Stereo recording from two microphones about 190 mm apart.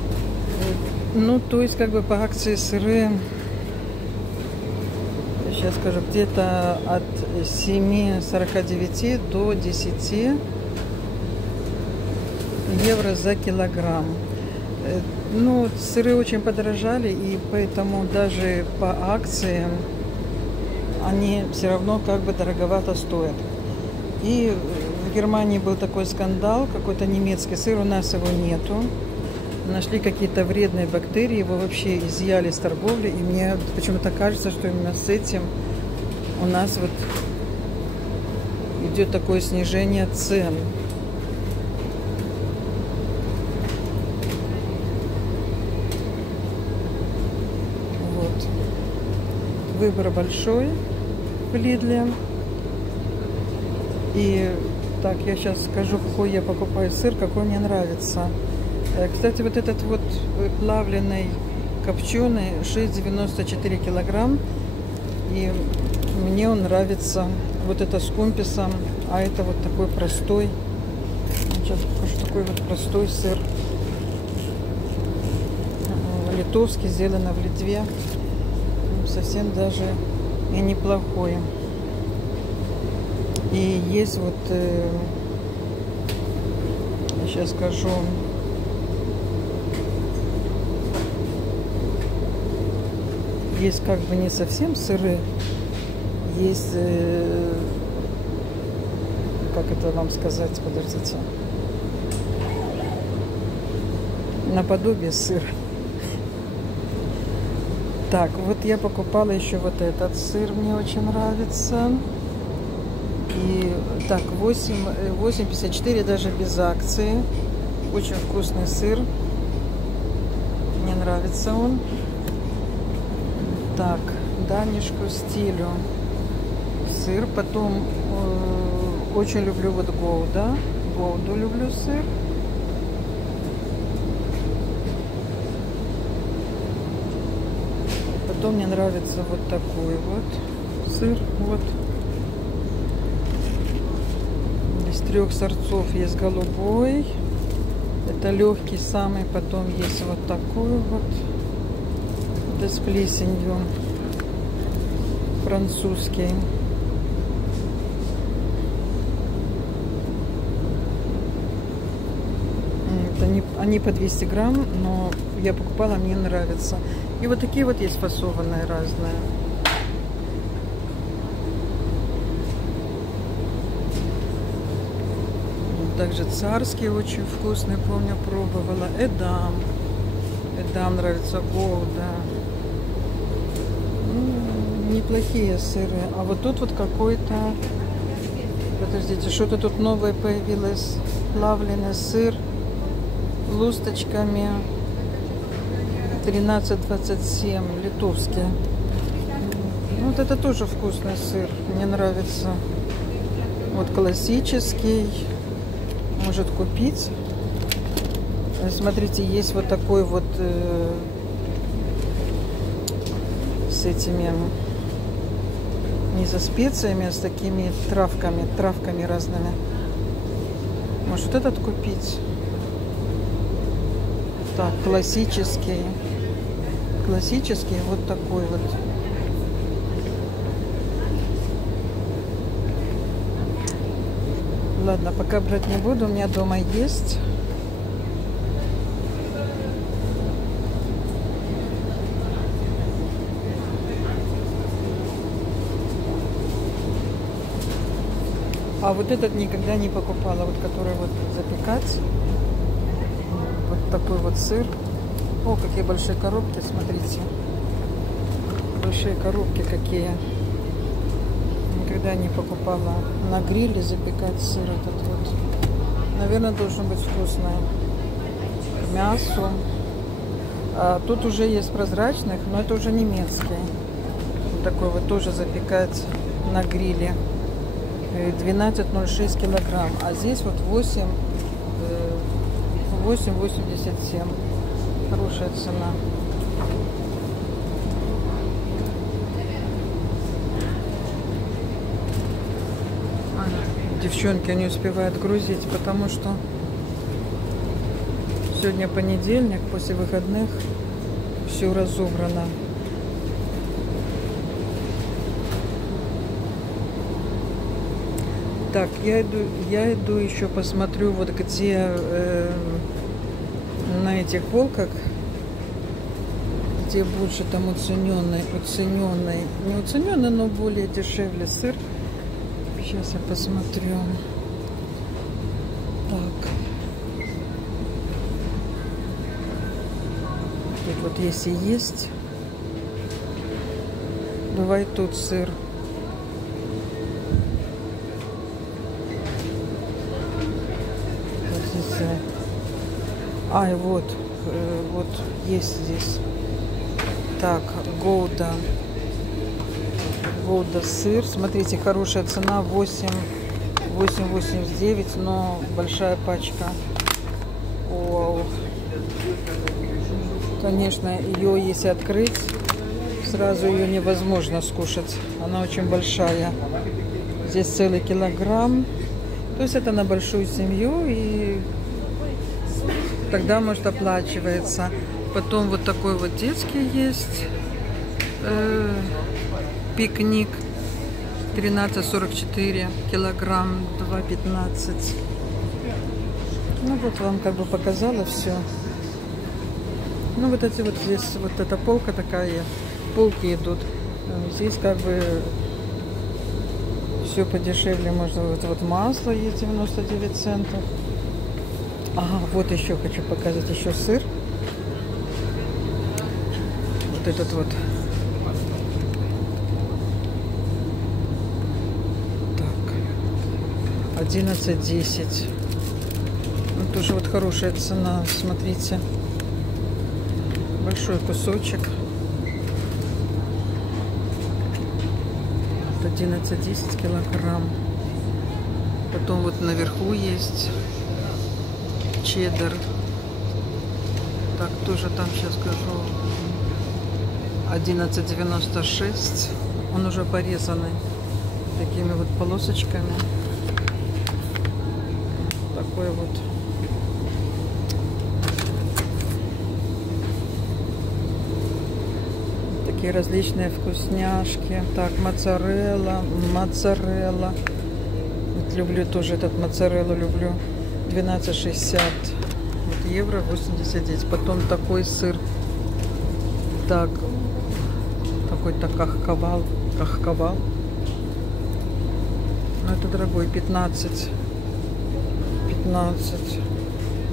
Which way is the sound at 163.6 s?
10° right (ahead or behind).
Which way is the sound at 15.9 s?
Centre (ahead or behind).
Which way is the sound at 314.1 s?
5° right (ahead or behind).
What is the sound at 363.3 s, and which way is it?
A woman's voice, 15° right (ahead or behind).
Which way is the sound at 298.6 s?
10° right (ahead or behind).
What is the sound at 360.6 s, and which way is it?
A woman's voice, 15° right (ahead or behind).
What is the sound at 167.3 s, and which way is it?
Speech, 10° right (ahead or behind).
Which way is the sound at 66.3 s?
5° right (ahead or behind).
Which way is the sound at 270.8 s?
10° right (ahead or behind).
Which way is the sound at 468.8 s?
Centre (ahead or behind).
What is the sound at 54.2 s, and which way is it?
A woman's voice, centre (ahead or behind).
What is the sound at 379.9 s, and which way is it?
Speech, 5° left (ahead or behind).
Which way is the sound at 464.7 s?
5° left (ahead or behind).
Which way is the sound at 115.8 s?
Centre (ahead or behind).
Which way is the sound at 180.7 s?
Centre (ahead or behind).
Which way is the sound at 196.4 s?
5° right (ahead or behind).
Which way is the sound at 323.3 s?
20° right (ahead or behind).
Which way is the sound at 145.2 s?
Centre (ahead or behind).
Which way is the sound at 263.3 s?
20° right (ahead or behind).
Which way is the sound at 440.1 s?
Centre (ahead or behind).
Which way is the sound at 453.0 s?
10° right (ahead or behind).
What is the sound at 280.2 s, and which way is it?
Speech, 25° right (ahead or behind).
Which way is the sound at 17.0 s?
15° right (ahead or behind).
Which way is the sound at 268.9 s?
5° right (ahead or behind).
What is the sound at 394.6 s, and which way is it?
Speech, 10° right (ahead or behind).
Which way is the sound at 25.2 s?
5° left (ahead or behind).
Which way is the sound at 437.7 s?
Centre (ahead or behind).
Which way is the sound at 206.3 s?
Centre (ahead or behind).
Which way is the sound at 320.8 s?
10° right (ahead or behind).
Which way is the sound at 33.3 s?
15° right (ahead or behind).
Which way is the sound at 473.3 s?
10° right (ahead or behind).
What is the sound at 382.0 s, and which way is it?
Speech, centre (ahead or behind).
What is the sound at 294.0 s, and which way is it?
Speech, centre (ahead or behind).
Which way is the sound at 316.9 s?
25° right (ahead or behind).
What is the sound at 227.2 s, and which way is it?
A woman's voice, 5° right (ahead or behind).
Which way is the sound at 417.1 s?
5° right (ahead or behind).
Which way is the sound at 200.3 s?
Centre (ahead or behind).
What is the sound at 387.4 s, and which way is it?
Speech, 15° right (ahead or behind).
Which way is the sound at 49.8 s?
15° right (ahead or behind).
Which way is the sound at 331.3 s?
15° right (ahead or behind).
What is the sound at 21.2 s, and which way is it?
Speech, centre (ahead or behind).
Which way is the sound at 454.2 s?
5° right (ahead or behind).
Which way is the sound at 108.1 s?
10° right (ahead or behind).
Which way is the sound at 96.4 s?
15° right (ahead or behind).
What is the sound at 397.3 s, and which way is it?
Speech, 10° right (ahead or behind).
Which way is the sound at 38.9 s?
5° right (ahead or behind).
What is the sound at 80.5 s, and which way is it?
Speech, 10° right (ahead or behind).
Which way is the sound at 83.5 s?
5° right (ahead or behind).